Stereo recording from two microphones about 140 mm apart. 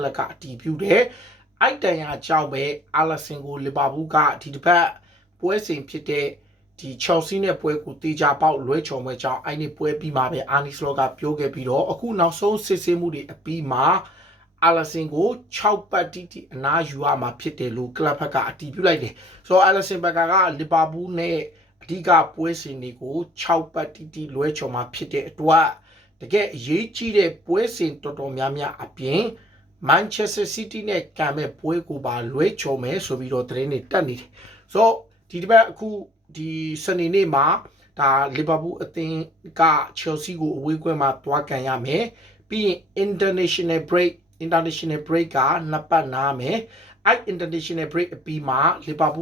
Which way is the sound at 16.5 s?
40° right (ahead or behind).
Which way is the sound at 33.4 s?
35° right (ahead or behind).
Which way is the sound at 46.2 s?
45° right (ahead or behind).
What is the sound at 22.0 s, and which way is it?
Speech, 30° right (ahead or behind).